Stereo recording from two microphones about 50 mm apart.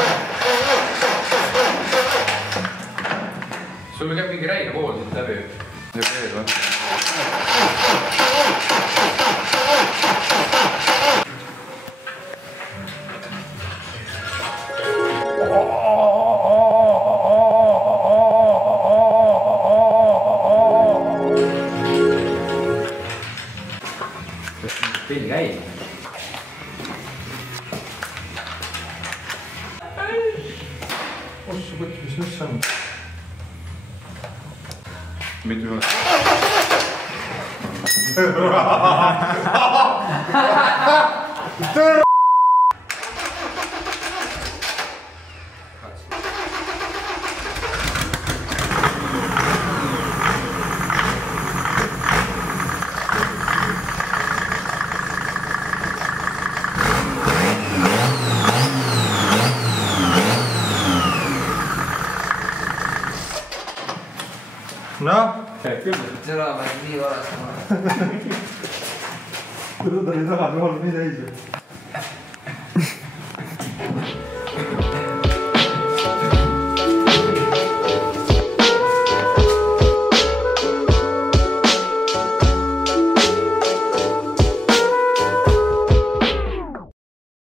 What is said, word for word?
sul käib mingi räige pool siit läbi. Nüüd veel või? Pilli käib. Ossu kutt, mis nüüd see on? Mitte üle. Noh? Seda peab nii valestama. Kuidas ta oli tagasi olnud nii täis?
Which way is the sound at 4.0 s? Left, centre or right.
Right.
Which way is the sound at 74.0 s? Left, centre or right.
Centre.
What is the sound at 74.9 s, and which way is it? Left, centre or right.
Music, left.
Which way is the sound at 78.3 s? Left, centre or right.
Centre.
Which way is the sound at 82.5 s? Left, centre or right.
Centre.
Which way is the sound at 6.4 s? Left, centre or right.
Centre.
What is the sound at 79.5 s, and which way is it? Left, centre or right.
Music, left.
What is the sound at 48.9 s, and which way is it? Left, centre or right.
Vehicle, centre.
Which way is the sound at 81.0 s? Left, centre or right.
Left.